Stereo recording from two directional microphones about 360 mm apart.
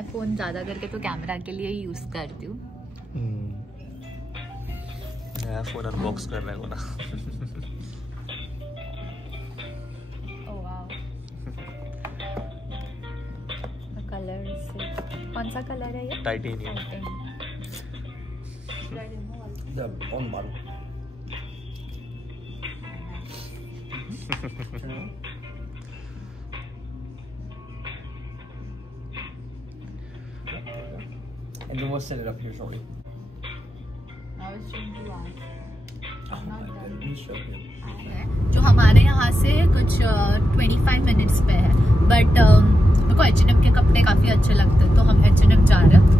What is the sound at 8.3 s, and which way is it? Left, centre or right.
Music, centre.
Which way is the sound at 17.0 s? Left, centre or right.
Centre.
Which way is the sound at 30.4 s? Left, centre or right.
Centre.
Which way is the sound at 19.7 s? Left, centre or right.
Centre.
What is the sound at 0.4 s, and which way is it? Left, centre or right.
A woman's voice, centre.